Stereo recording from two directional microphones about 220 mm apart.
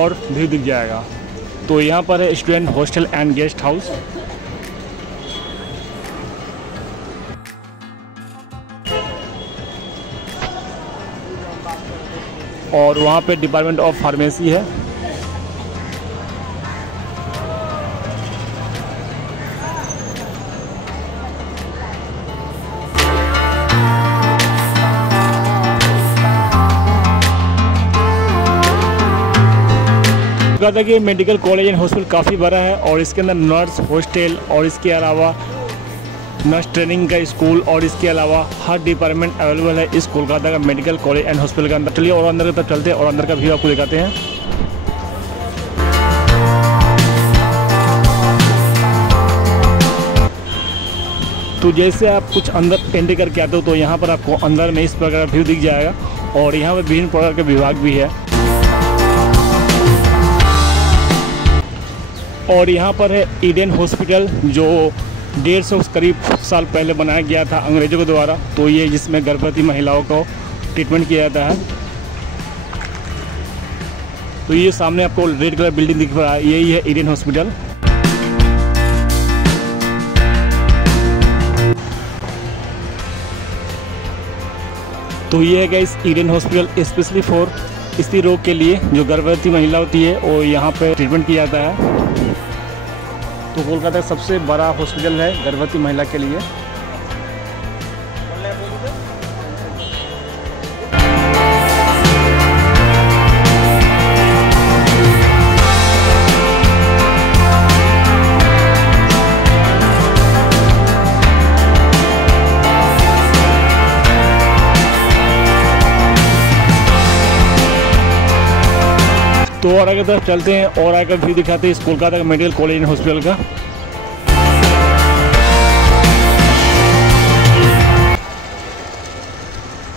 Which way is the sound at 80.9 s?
Centre (ahead or behind).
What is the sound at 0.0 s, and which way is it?
Speech, 25° right (ahead or behind).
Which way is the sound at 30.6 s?
30° right (ahead or behind).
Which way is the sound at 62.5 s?
35° right (ahead or behind).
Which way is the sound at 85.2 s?
35° right (ahead or behind).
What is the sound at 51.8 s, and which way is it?
Speech, 35° right (ahead or behind).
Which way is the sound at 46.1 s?
Centre (ahead or behind).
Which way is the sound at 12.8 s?
30° right (ahead or behind).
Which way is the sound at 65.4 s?
35° right (ahead or behind).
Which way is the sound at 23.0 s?
Centre (ahead or behind).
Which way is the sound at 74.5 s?
35° right (ahead or behind).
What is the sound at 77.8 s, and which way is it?
Music, centre (ahead or behind).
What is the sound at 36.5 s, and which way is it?
A man's voice, 35° right (ahead or behind).